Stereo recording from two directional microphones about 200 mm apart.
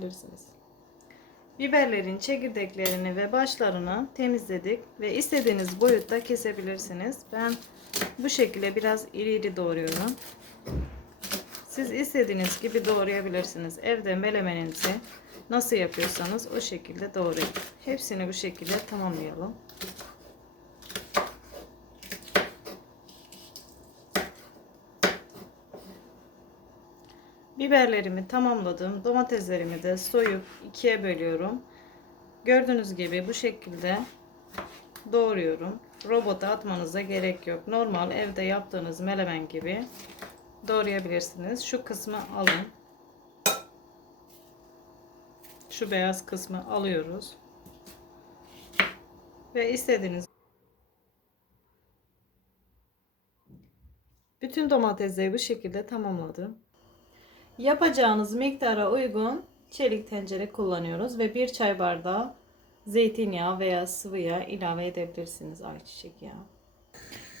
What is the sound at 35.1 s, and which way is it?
Speech, 50° left (ahead or behind).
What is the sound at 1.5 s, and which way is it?
Speech, 50° left (ahead or behind).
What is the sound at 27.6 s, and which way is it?
Speech, 55° left (ahead or behind).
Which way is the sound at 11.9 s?
50° left (ahead or behind).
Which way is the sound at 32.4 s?
50° left (ahead or behind).